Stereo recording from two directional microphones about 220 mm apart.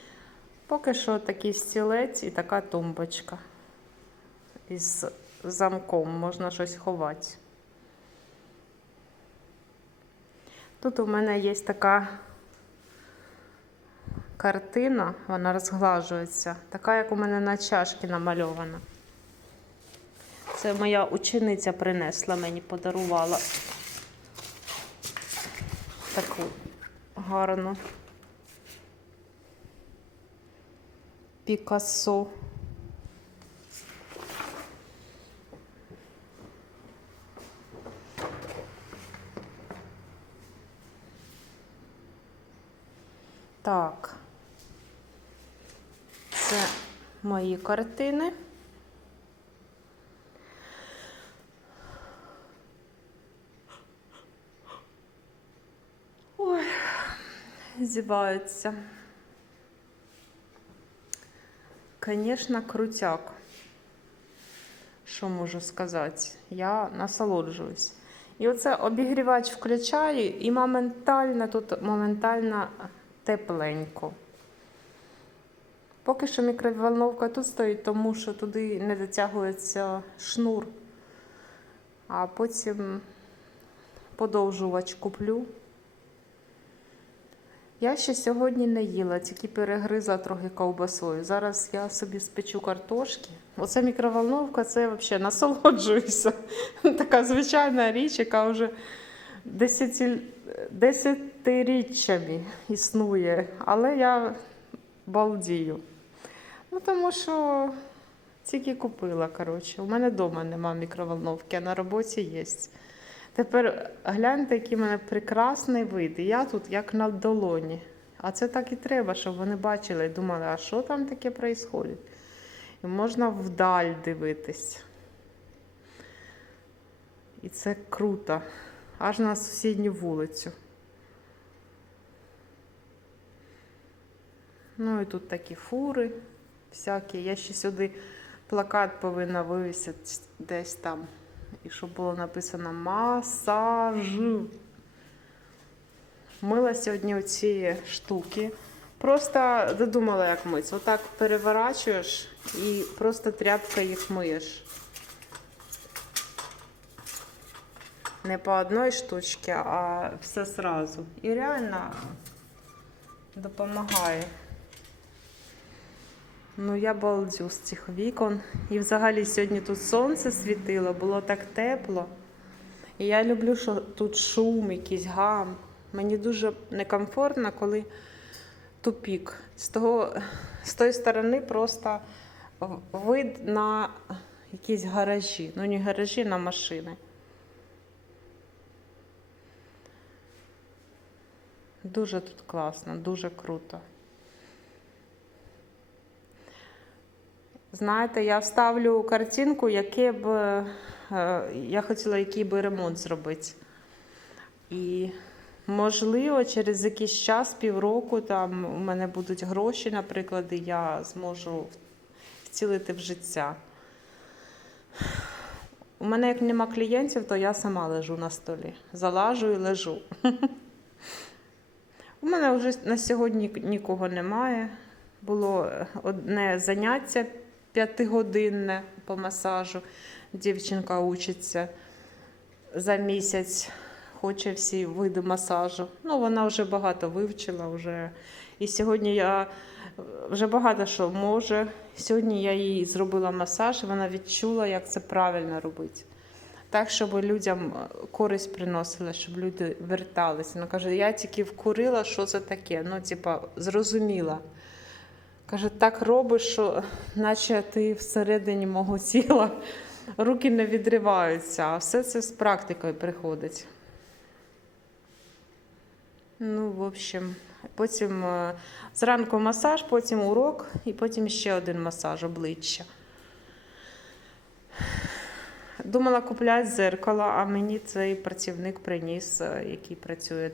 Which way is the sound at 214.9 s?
Centre (ahead or behind).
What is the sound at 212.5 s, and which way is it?
A woman's voice, centre (ahead or behind).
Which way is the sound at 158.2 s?
15° left (ahead or behind).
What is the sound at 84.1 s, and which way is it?
A woman's voice, 10° left (ahead or behind).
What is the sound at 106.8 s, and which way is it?
A woman's voice, centre (ahead or behind).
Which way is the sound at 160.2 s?
5° right (ahead or behind).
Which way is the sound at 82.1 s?
15° left (ahead or behind).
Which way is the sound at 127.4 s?
10° left (ahead or behind).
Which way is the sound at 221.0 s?
5° right (ahead or behind).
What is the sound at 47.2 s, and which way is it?
A woman's voice, 10° right (ahead or behind).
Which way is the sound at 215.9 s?
Centre (ahead or behind).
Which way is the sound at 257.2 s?
10° right (ahead or behind).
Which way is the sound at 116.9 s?
5° left (ahead or behind).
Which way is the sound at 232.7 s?
5° right (ahead or behind).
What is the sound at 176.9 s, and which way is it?
A woman's voice, 5° left (ahead or behind).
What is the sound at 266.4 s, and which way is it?
A woman's voice, 5° right (ahead or behind).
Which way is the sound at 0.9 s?
10° left (ahead or behind).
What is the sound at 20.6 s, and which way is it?
A woman's voice, centre (ahead or behind).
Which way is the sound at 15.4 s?
15° left (ahead or behind).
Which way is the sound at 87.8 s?
15° left (ahead or behind).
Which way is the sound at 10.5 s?
5° left (ahead or behind).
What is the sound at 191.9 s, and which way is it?
A woman's voice, 5° left (ahead or behind).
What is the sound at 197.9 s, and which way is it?
A woman's voice, 10° left (ahead or behind).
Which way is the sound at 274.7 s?
5° left (ahead or behind).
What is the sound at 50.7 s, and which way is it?
Wheeze, 5° left (ahead or behind).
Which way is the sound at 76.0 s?
5° left (ahead or behind).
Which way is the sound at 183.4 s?
5° right (ahead or behind).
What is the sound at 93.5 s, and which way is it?
A woman's voice, 15° left (ahead or behind).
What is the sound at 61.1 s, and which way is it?
Clicking, 15° left (ahead or behind).